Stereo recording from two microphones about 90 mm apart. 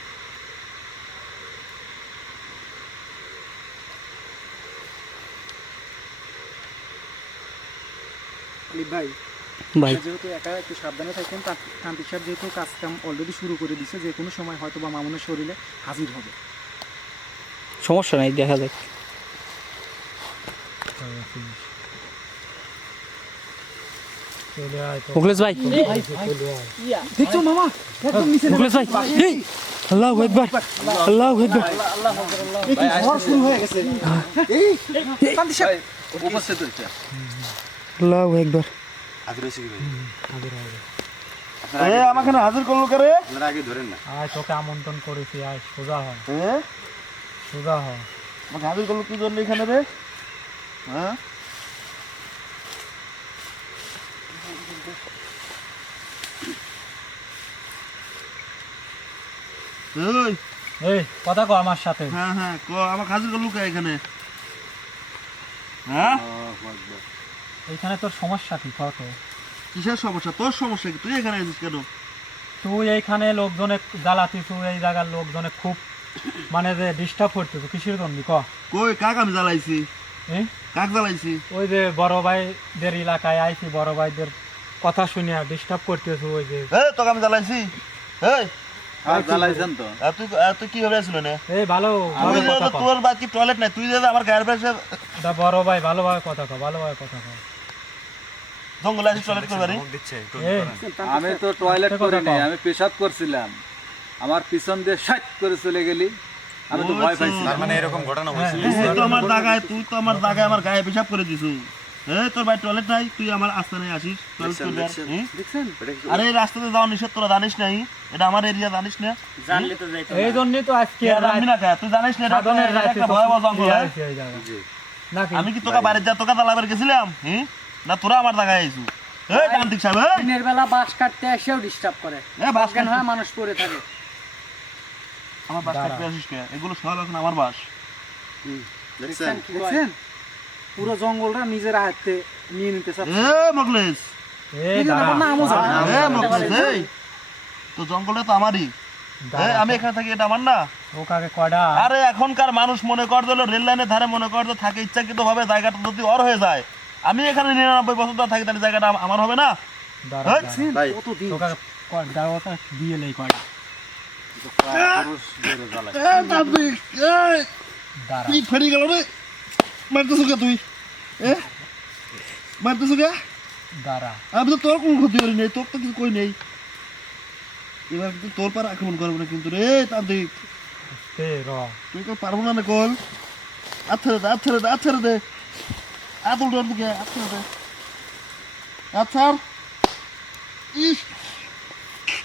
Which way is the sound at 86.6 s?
10° right (ahead or behind).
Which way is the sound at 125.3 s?
10° right (ahead or behind).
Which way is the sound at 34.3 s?
70° left (ahead or behind).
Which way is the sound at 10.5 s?
5° right (ahead or behind).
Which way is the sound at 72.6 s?
10° left (ahead or behind).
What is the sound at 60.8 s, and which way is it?
Speech, 5° left (ahead or behind).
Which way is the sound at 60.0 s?
10° right (ahead or behind).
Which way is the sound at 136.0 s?
5° right (ahead or behind).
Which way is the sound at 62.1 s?
10° right (ahead or behind).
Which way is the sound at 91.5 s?
25° left (ahead or behind).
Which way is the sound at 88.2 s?
Centre (ahead or behind).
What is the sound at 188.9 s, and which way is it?
Speech, 15° right (ahead or behind).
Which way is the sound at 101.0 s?
20° right (ahead or behind).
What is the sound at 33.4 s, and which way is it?
Speech, 50° left (ahead or behind).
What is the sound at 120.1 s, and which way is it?
A man's voice, 5° left (ahead or behind).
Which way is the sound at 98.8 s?
Centre (ahead or behind).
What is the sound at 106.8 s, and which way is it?
Speech, 10° right (ahead or behind).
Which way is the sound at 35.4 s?
Centre (ahead or behind).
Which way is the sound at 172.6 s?
10° right (ahead or behind).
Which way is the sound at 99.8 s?
10° left (ahead or behind).